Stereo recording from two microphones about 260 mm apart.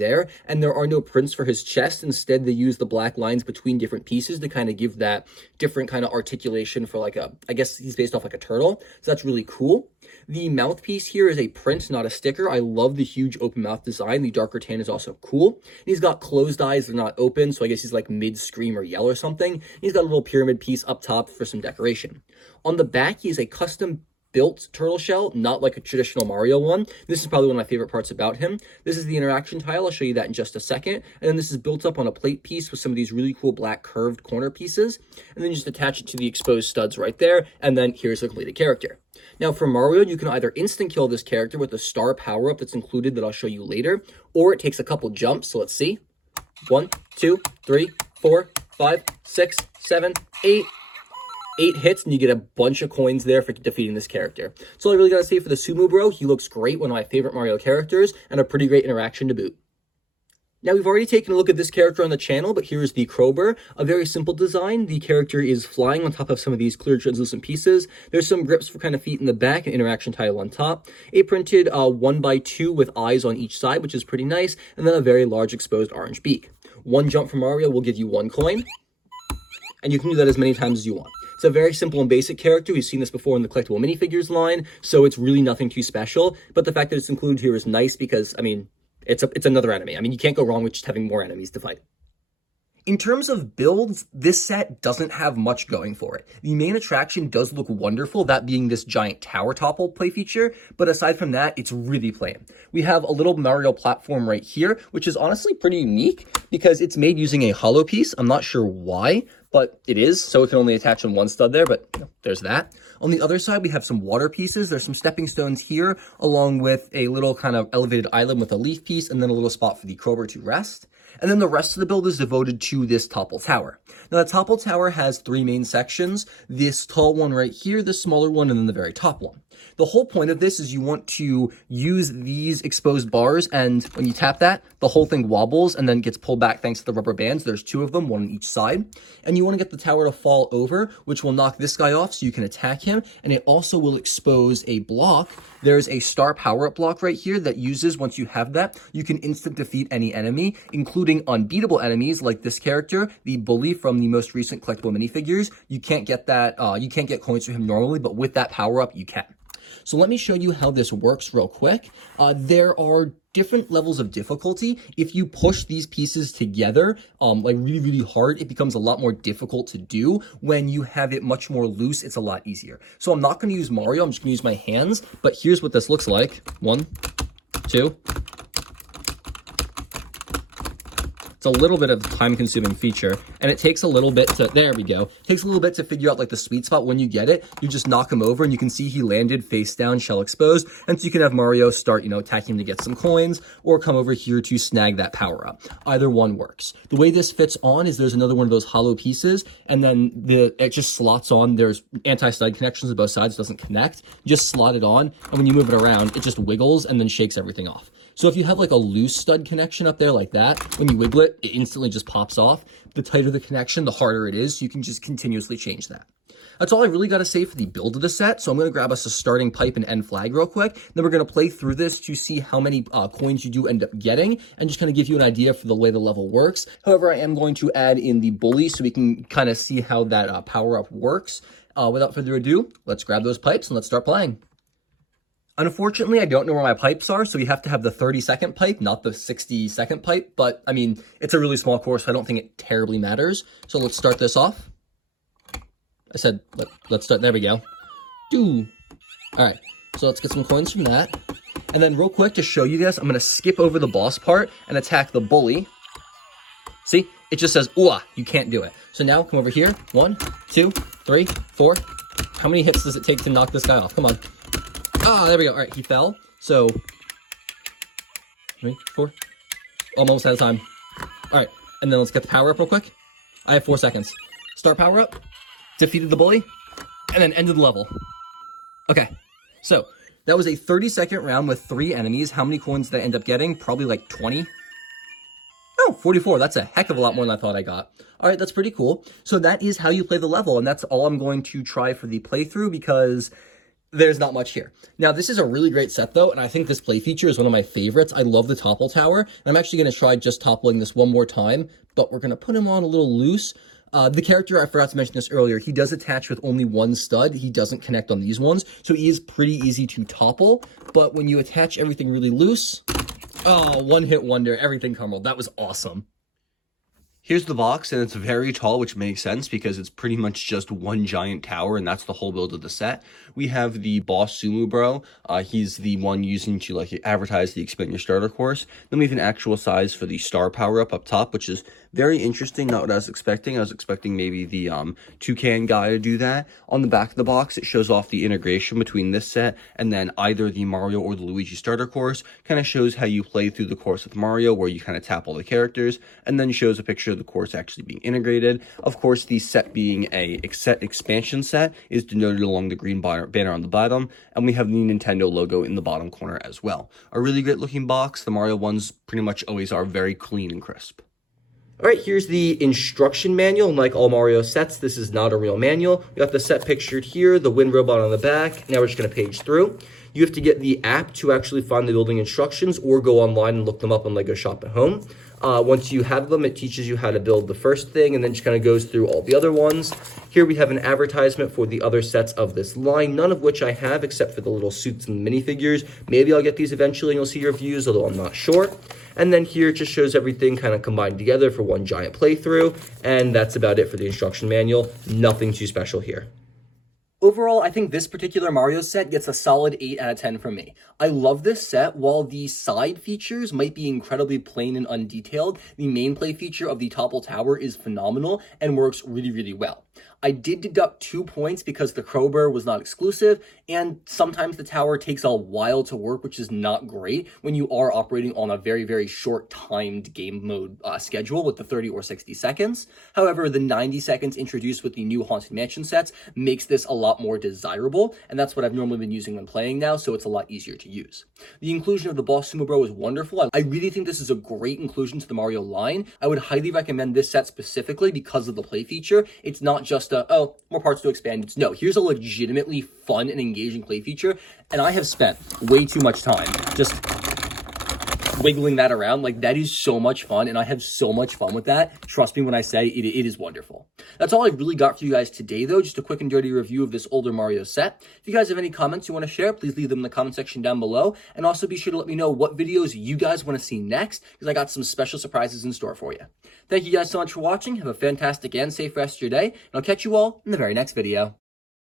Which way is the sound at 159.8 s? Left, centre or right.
Right.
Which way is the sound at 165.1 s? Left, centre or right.
Centre.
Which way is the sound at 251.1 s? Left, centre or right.
Centre.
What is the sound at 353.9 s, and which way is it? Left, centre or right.
Speech, centre.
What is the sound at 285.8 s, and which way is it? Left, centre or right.
Speech, centre.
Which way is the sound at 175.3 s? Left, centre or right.
Centre.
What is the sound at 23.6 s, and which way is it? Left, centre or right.
Speech, centre.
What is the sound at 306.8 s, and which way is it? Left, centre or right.
Speech, centre.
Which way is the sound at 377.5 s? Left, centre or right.
Centre.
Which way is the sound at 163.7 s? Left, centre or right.
Centre.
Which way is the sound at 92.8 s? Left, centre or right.
Centre.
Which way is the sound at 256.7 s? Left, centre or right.
Centre.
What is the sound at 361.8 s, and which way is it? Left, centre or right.
Speech, centre.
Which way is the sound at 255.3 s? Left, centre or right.
Centre.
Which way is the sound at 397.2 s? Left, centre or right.
Centre.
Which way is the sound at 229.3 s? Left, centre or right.
Centre.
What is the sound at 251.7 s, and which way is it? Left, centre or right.
Speech, right.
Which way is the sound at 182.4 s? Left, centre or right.
Centre.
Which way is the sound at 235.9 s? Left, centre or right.
Centre.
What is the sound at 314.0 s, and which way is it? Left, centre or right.
Speech, right.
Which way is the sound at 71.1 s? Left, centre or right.
Centre.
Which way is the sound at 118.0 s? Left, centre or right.
Centre.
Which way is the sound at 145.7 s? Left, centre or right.
Centre.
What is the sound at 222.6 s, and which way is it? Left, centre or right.
Speech, right.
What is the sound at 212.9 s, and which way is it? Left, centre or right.
Speech, right.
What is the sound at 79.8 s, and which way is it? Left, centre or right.
Speech, centre.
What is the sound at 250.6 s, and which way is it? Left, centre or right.
Speech, right.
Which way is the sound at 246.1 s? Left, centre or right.
Centre.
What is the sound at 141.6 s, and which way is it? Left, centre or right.
Speech, centre.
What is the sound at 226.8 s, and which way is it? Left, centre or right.
Speech, centre.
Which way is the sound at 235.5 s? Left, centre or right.
Centre.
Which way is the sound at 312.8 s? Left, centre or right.
Centre.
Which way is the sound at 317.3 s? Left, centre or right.
Centre.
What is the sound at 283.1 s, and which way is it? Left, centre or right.
Speech, centre.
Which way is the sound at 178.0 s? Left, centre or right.
Centre.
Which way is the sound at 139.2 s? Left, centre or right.
Right.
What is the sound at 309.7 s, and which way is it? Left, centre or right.
Speech, right.